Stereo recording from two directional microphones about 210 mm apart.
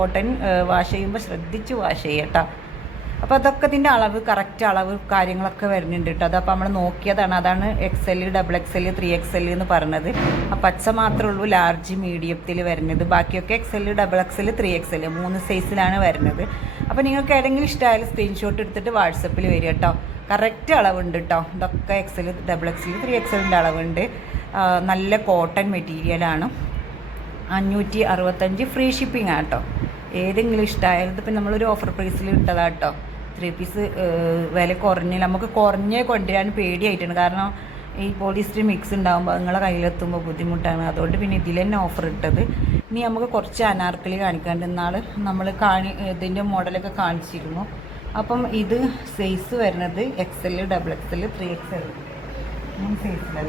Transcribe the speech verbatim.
Cotton wash ചെയ്യുമ്പോൾ ശ്രദ്ധിച്ച് wash ചെയ്യട്ടോ. അപ്പോൾ അതൊക്കെ ഇതിൻ്റെ അളവ് കറക്റ്റ് അളവ് കാര്യങ്ങളൊക്കെ വരുന്നുണ്ട് കേട്ടോ. അതപ്പോൾ നമ്മൾ നോക്കിയതാണ്. അതാണ് X L double X L three X L എന്ന് പറഞ്ഞത്. ആ പച്ച മാത്രമേ ഉള്ളൂ ലാർജ് മീഡിയത്തിൽ വരുന്നത്. ബാക്കിയൊക്കെ X L double X L three X L മൂന്ന് സൈസിലാണ് വരുന്നത്. അപ്പോൾ നിങ്ങൾക്ക് ഏതെങ്കിലും ഇഷ്ടമായാലും സ്ക്രീൻഷോട്ട് എടുത്തിട്ട് വാട്സപ്പിൽ വരിക കേട്ടോ. കറക്റ്റ് അളവുണ്ട് കേട്ടോ. ഇതൊക്കെ X L double X L three X എല്ലിൻ്റെ അളവുണ്ട്. നല്ല കോട്ടൺ മെറ്റീരിയലാണ്. അഞ്ഞൂറ്റി അറുപത്തഞ്ച് ഫ്രീ ഷിപ്പിംഗ് ആണ് കേട്ടോ. ഏതെങ്കിലും ഇഷ്ടമായാലും ഇതിപ്പോൾ നമ്മളൊരു ഓഫർ പ്രൈസിൽ ഇട്ടതാണ് കേട്ടോ. ത്രീ പീസ് വില കുറഞ്ഞ് നമുക്ക് കുറഞ്ഞേ കൊണ്ടുവരാൻ പേടിയായിട്ടാണ്. കാരണം ഈ പോളിസ്റ്റർ മിക്സ് ഉണ്ടാകുമ്പോൾ നിങ്ങളെ കയ്യിലെത്തുമ്പോൾ ബുദ്ധിമുട്ടാണ്. അതുകൊണ്ട് പിന്നെ ഇതിൽ തന്നെ ഓഫർ ഇട്ടത്. ഇനി നമുക്ക് കുറച്ച് അനാർക്കലി കാണിക്കാണ്ട്. ഇന്നാൾ നമ്മൾ കാണി ഇതിൻ്റെ മോഡലൊക്കെ കാണിച്ചിരുന്നു. അപ്പം ഇത് സൈസ് വരുന്നത് X L double X L three X L മൂന്ന് സൈസിലാണ്.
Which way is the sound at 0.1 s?
5° right (ahead or behind).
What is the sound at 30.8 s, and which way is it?
Speech, 5° right (ahead or behind).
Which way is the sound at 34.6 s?
10° right (ahead or behind).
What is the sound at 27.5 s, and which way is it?
A woman's voice, 5° right (ahead or behind).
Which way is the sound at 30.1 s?
35° right (ahead or behind).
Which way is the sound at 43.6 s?
5° right (ahead or behind).